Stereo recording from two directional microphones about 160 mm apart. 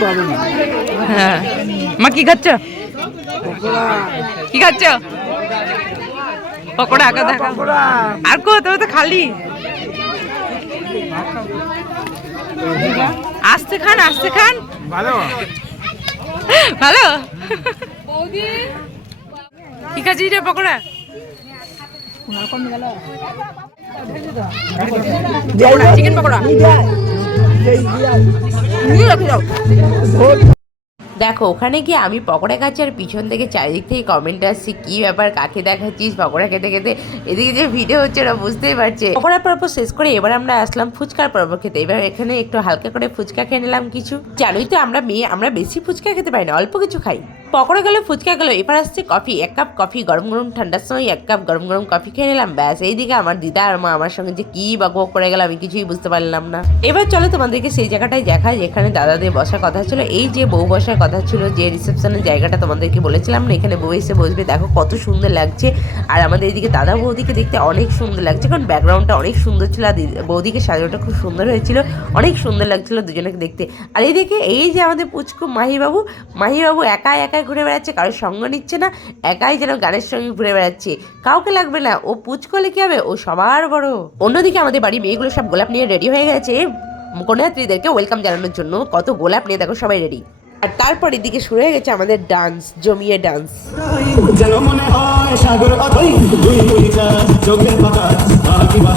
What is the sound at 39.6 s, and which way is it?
Speech, 25° left (ahead or behind).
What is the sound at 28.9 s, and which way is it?
Speech, 5° right (ahead or behind).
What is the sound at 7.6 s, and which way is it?
Speech, 20° right (ahead or behind).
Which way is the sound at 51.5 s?
15° left (ahead or behind).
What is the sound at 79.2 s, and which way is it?
A woman's voice, 25° left (ahead or behind).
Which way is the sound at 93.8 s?
15° left (ahead or behind).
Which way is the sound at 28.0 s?
65° right (ahead or behind).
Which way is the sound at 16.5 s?
5° right (ahead or behind).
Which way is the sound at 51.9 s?
30° left (ahead or behind).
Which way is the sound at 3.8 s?
10° right (ahead or behind).